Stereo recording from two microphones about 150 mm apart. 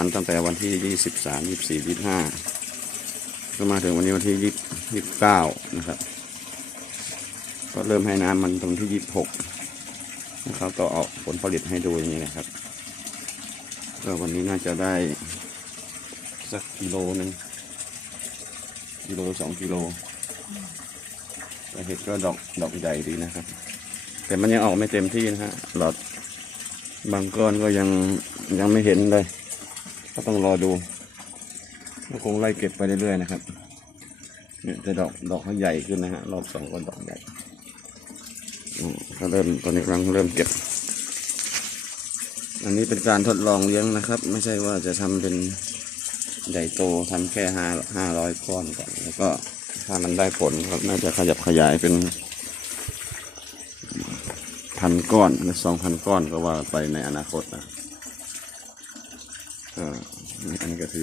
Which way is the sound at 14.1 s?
Centre (ahead or behind).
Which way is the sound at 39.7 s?
15° left (ahead or behind).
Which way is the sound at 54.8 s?
5° left (ahead or behind).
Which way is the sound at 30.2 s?
15° left (ahead or behind).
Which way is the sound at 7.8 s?
Centre (ahead or behind).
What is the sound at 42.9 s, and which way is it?
Speech, 15° left (ahead or behind).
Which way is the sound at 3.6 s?
10° left (ahead or behind).